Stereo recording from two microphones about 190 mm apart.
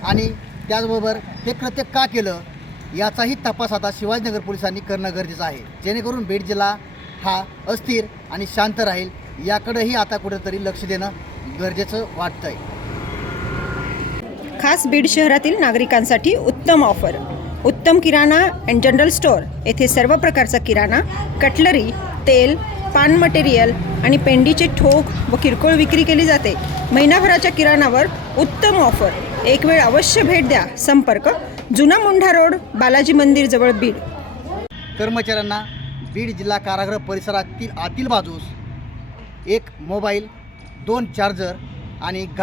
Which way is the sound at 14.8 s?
45° left (ahead or behind).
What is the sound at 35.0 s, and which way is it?
Speech, 5° right (ahead or behind).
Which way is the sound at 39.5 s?
5° right (ahead or behind).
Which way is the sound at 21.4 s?
50° left (ahead or behind).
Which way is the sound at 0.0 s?
5° left (ahead or behind).